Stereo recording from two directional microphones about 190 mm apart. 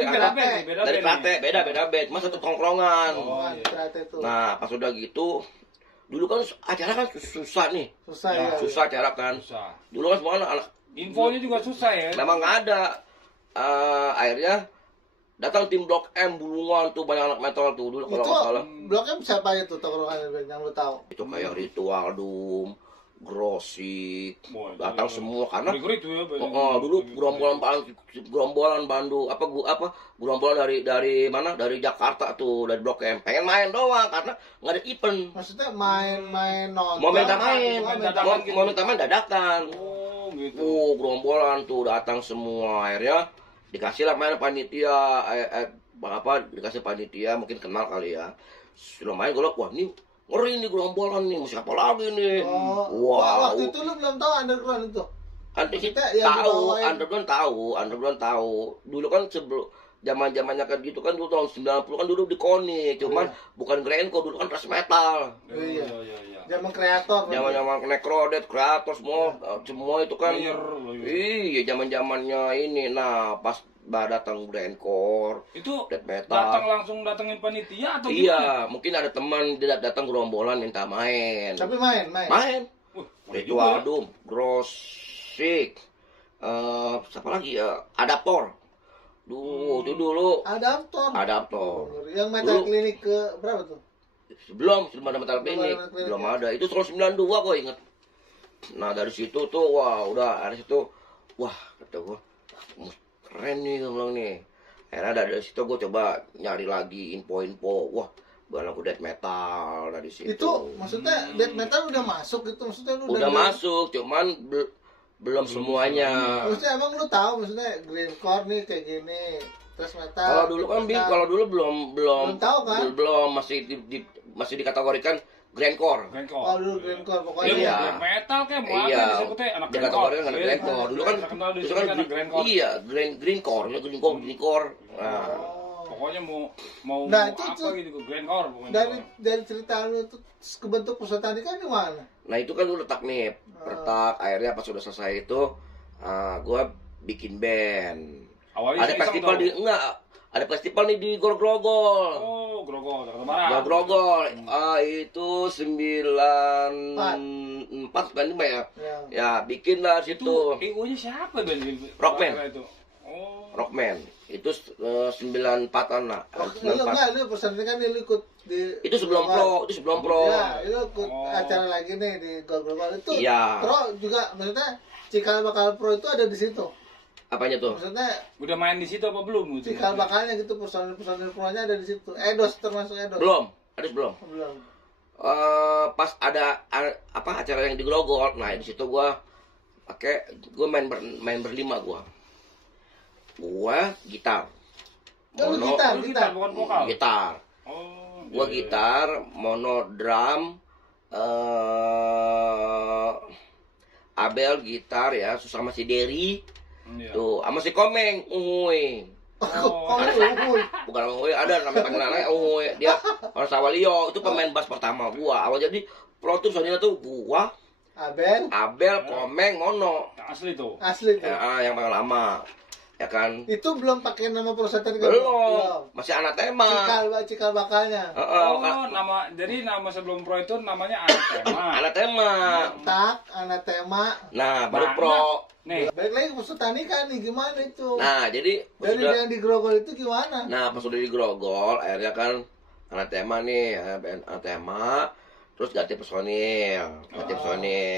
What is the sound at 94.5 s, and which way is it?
Speech, 5° left (ahead or behind).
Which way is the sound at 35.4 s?
15° left (ahead or behind).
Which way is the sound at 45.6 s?
Centre (ahead or behind).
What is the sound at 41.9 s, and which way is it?
Speech, centre (ahead or behind).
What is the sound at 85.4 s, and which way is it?
Speech, centre (ahead or behind).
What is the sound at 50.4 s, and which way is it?
A man's voice, centre (ahead or behind).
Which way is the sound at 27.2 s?
Centre (ahead or behind).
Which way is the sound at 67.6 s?
Centre (ahead or behind).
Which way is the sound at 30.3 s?
Centre (ahead or behind).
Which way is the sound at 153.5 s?
Centre (ahead or behind).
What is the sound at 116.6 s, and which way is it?
Speech, 15° left (ahead or behind).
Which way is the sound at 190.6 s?
Centre (ahead or behind).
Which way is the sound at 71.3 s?
Centre (ahead or behind).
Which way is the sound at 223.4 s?
20° left (ahead or behind).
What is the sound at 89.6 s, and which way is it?
Speech, 5° left (ahead or behind).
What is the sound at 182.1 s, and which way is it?
Speech, 15° left (ahead or behind).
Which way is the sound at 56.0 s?
15° left (ahead or behind).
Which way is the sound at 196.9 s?
Centre (ahead or behind).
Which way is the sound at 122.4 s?
15° left (ahead or behind).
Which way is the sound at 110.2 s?
15° left (ahead or behind).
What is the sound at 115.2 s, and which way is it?
A man's voice, centre (ahead or behind).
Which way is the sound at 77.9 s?
Centre (ahead or behind).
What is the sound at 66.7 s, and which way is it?
Speech, 15° left (ahead or behind).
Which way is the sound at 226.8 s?
15° left (ahead or behind).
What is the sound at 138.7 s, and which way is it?
Speech, 15° left (ahead or behind).